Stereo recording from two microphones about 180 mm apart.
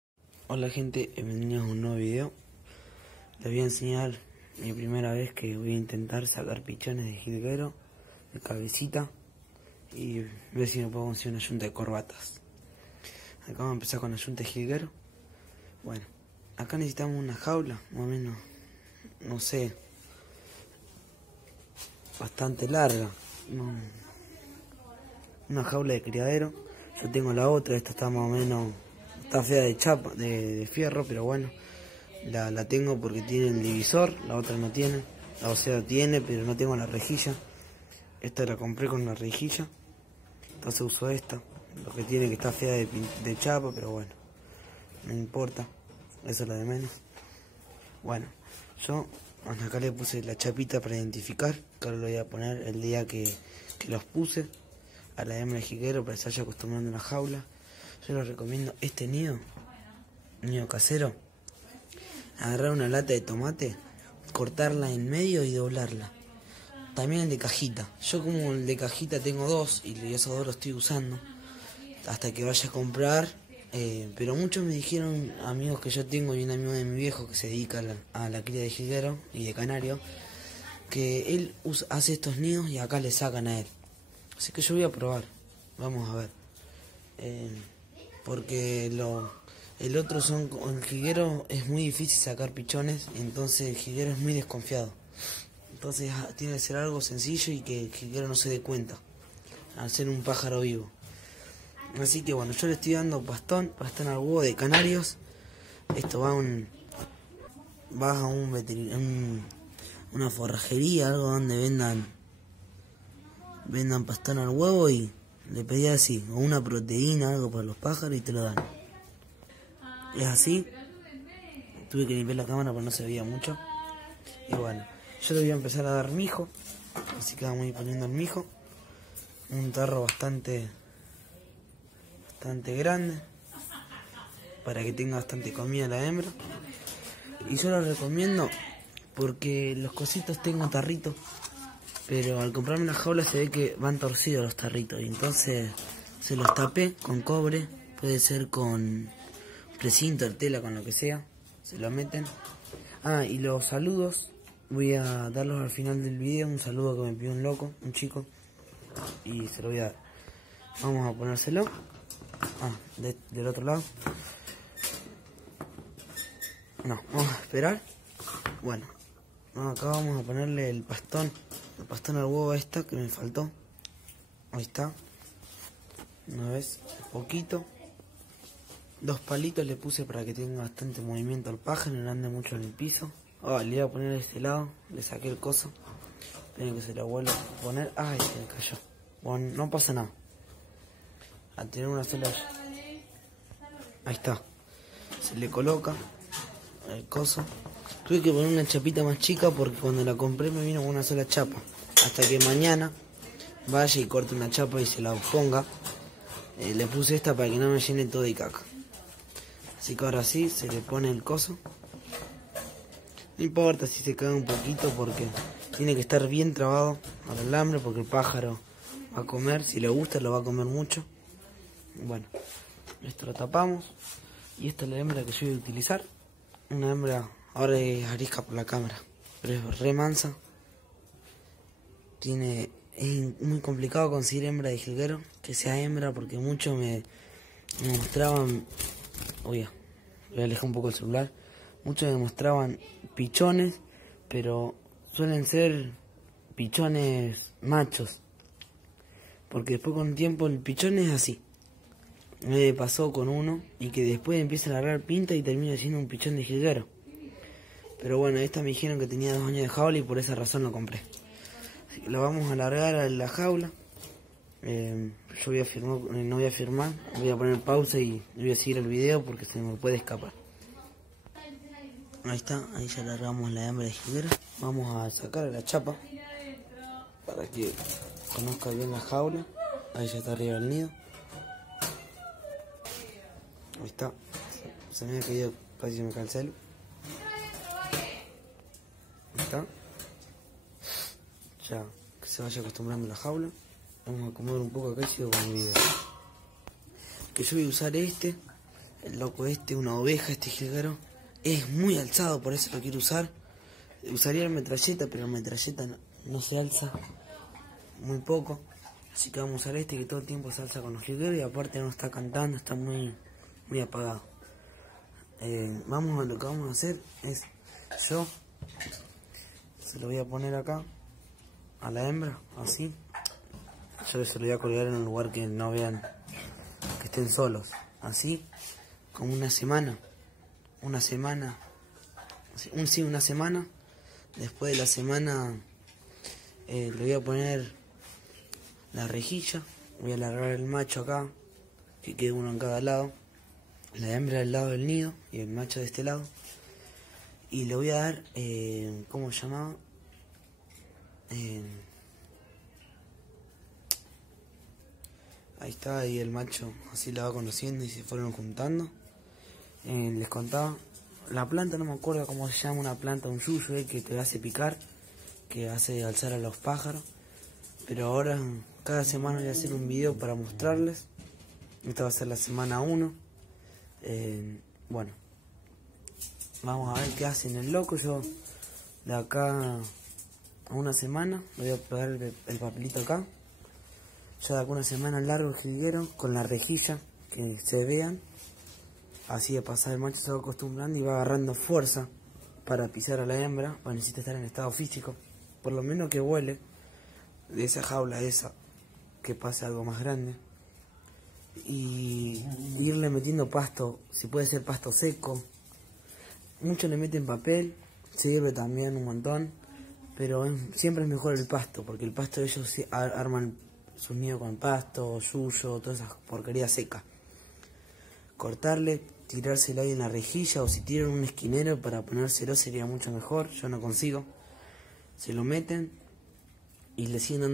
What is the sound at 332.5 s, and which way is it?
Speech, 5° left (ahead or behind).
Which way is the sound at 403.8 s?
10° left (ahead or behind).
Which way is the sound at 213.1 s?
5° left (ahead or behind).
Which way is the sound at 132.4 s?
Centre (ahead or behind).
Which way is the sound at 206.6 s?
10° left (ahead or behind).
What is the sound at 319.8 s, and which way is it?
Speech, 15° left (ahead or behind).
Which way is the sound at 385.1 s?
15° left (ahead or behind).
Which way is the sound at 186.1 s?
10° left (ahead or behind).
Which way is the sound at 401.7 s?
10° left (ahead or behind).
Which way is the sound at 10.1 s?
5° left (ahead or behind).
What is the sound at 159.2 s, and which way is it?
Speech, 10° left (ahead or behind).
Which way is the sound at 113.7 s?
15° right (ahead or behind).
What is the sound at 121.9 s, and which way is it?
Speech, 10° right (ahead or behind).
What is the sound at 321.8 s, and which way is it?
Speech, 15° left (ahead or behind).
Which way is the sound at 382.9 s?
Centre (ahead or behind).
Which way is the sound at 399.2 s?
10° left (ahead or behind).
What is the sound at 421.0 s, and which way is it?
Speech, 10° left (ahead or behind).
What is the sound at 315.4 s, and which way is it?
Speech, 15° left (ahead or behind).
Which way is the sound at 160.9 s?
10° left (ahead or behind).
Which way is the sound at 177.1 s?
10° left (ahead or behind).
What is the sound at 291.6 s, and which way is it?
Speech, 10° right (ahead or behind).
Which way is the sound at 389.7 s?
20° left (ahead or behind).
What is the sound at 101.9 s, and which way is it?
Speech, 5° left (ahead or behind).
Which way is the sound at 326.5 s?
15° left (ahead or behind).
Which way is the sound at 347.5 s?
5° left (ahead or behind).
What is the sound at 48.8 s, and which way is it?
Speech, 10° left (ahead or behind).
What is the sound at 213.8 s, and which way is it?
Speech, 10° left (ahead or behind).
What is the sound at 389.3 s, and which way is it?
Speech, 5° left (ahead or behind).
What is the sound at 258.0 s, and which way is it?
Speech, 10° left (ahead or behind).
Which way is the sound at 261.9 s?
10° left (ahead or behind).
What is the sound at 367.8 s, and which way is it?
Speech, centre (ahead or behind).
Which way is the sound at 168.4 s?
10° left (ahead or behind).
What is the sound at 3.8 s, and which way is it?
Speech, 5° left (ahead or behind).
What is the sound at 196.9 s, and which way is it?
Speech, centre (ahead or behind).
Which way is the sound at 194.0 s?
5° right (ahead or behind).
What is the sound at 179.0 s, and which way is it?
Speech, 5° left (ahead or behind).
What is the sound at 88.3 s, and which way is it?
Speech, centre (ahead or behind).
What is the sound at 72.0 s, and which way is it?
Speech, centre (ahead or behind).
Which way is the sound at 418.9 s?
20° left (ahead or behind).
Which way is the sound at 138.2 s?
Centre (ahead or behind).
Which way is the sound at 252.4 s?
Centre (ahead or behind).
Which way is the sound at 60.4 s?
5° right (ahead or behind).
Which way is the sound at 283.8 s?
5° right (ahead or behind).